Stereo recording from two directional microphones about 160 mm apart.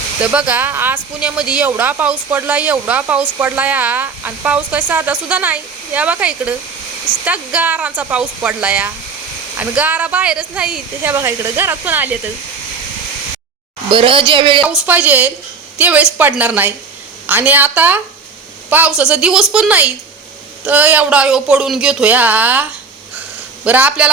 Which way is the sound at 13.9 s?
35° right (ahead or behind).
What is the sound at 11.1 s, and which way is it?
Speech, 15° right (ahead or behind).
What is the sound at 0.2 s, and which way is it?
Speech, 10° right (ahead or behind).